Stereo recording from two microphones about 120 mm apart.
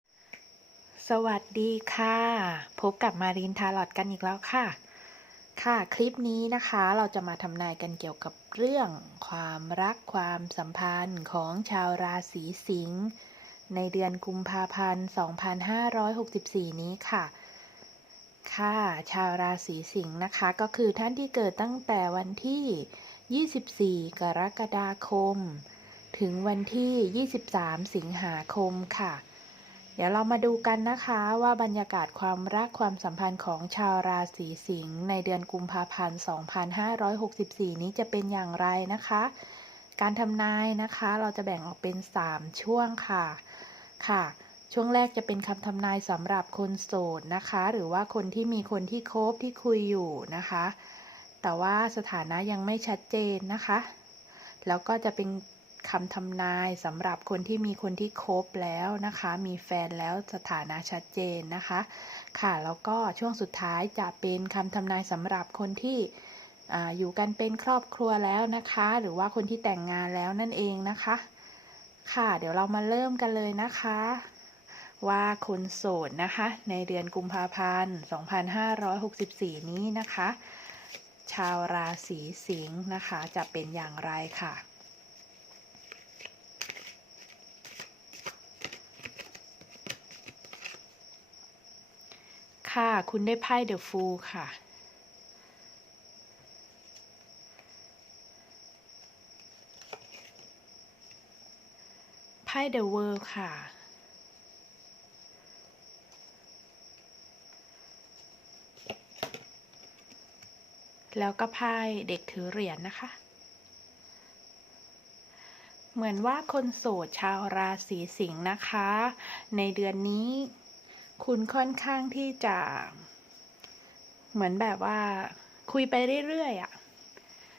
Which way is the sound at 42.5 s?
35° right (ahead or behind).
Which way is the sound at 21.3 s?
30° right (ahead or behind).